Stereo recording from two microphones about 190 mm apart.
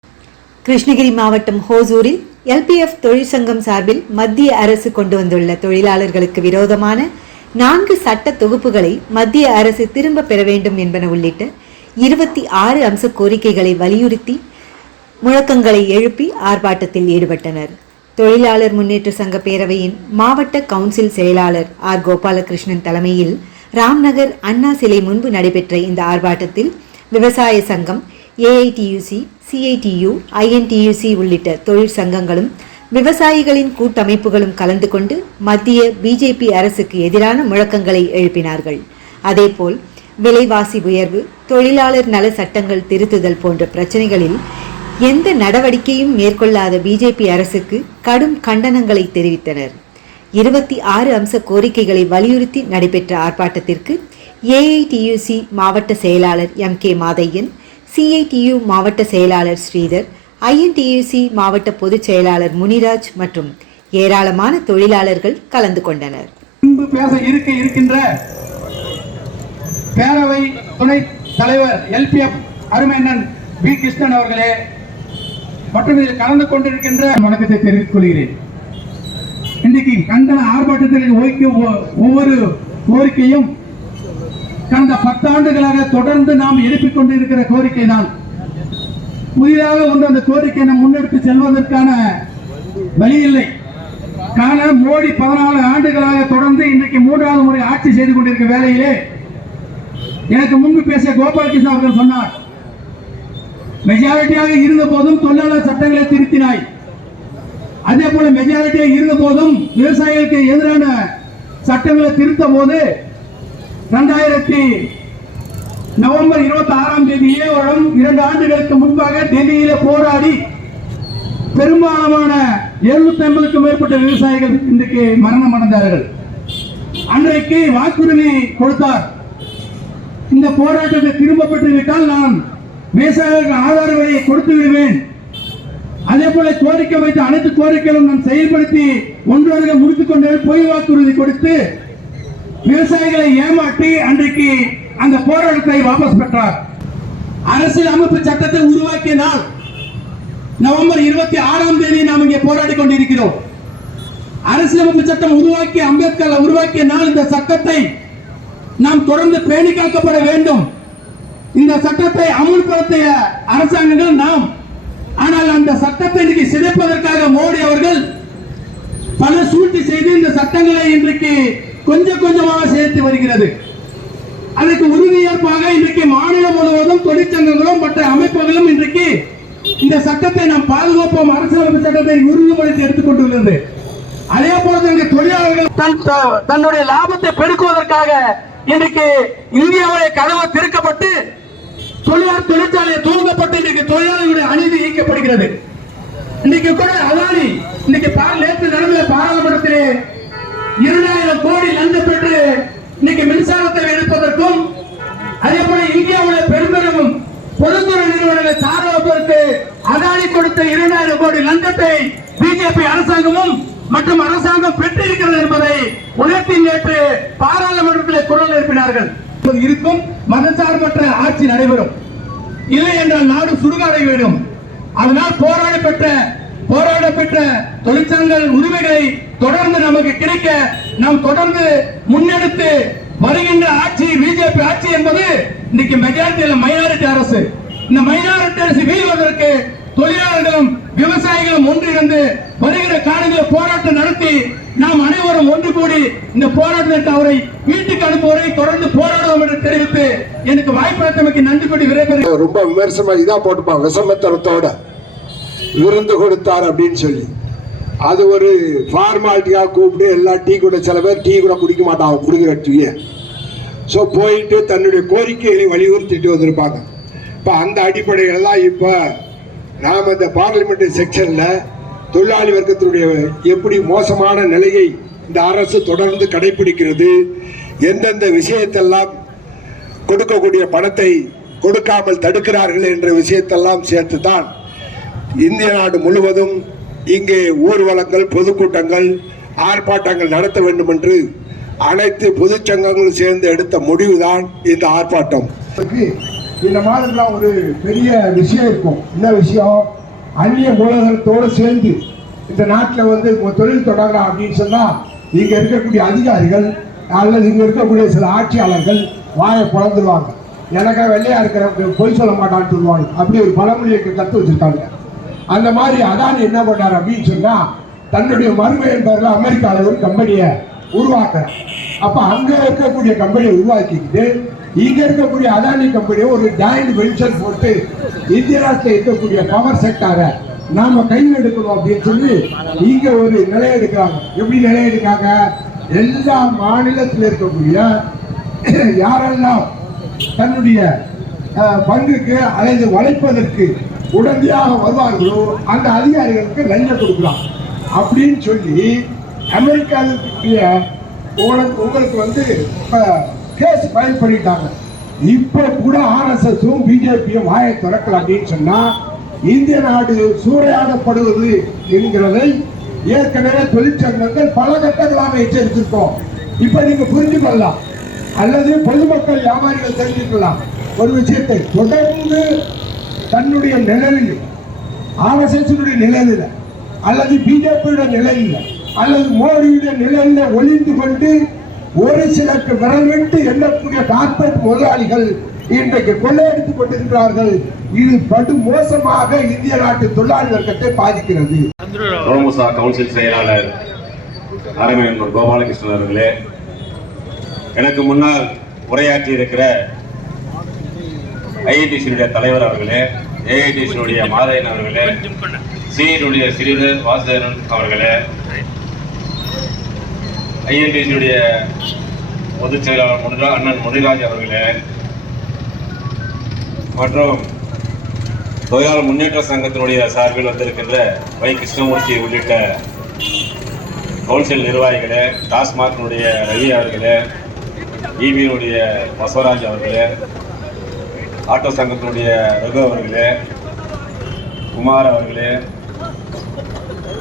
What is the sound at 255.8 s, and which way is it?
A man's voice, 30° right (ahead or behind).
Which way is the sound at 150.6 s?
35° right (ahead or behind).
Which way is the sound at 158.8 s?
30° right (ahead or behind).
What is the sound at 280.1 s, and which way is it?
A man's voice, 40° right (ahead or behind).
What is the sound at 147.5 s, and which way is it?
A man's voice, 35° right (ahead or behind).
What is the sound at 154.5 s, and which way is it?
A man's voice, 30° right (ahead or behind).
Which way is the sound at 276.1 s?
40° right (ahead or behind).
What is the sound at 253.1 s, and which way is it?
A man's voice, 30° right (ahead or behind).